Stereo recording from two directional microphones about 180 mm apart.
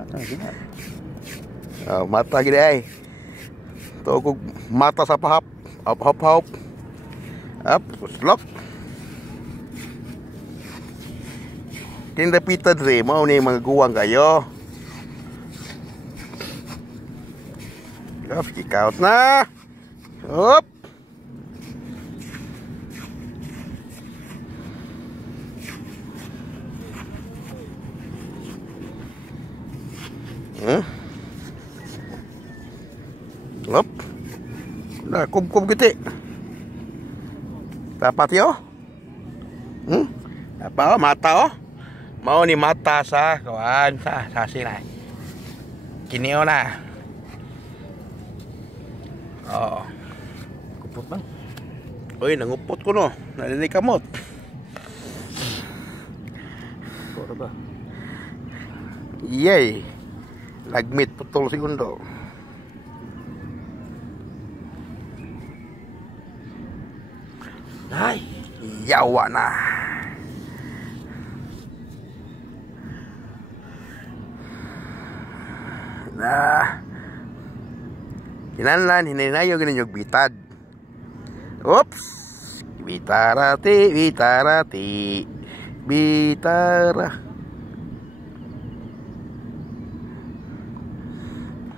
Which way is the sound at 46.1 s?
5° right (ahead or behind).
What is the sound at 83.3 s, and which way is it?
Speech, 15° right (ahead or behind).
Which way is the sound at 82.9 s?
10° left (ahead or behind).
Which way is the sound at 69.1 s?
15° left (ahead or behind).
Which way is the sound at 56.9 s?
15° left (ahead or behind).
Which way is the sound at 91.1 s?
15° left (ahead or behind).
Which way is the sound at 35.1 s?
20° right (ahead or behind).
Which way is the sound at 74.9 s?
15° left (ahead or behind).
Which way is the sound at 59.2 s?
10° left (ahead or behind).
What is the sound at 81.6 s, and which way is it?
Speech, 15° left (ahead or behind).